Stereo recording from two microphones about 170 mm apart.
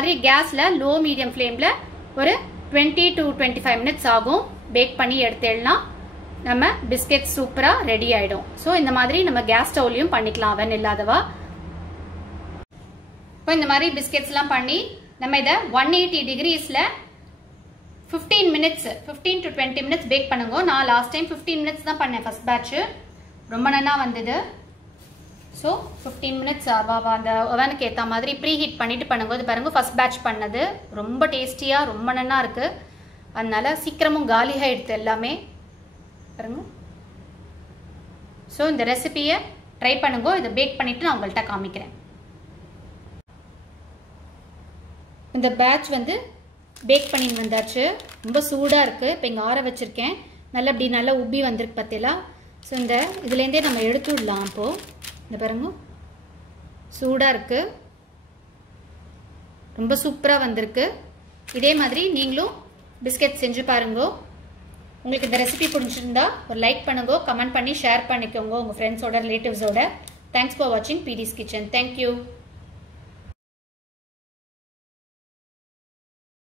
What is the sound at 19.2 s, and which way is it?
A woman's voice, 5° right (ahead or behind).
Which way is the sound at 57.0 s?
50° right (ahead or behind).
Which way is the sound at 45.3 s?
35° right (ahead or behind).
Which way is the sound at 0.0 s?
10° right (ahead or behind).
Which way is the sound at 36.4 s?
Centre (ahead or behind).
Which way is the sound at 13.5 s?
5° right (ahead or behind).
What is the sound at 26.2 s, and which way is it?
A woman's voice, 25° left (ahead or behind).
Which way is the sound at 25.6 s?
40° left (ahead or behind).